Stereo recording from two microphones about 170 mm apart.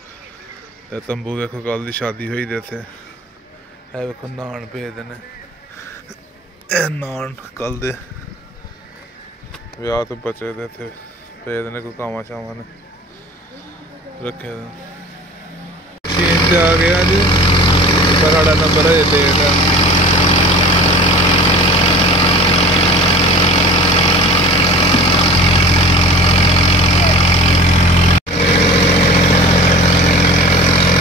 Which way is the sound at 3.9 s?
5° left (ahead or behind).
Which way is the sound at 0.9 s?
5° left (ahead or behind).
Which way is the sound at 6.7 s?
10° left (ahead or behind).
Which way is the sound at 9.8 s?
20° left (ahead or behind).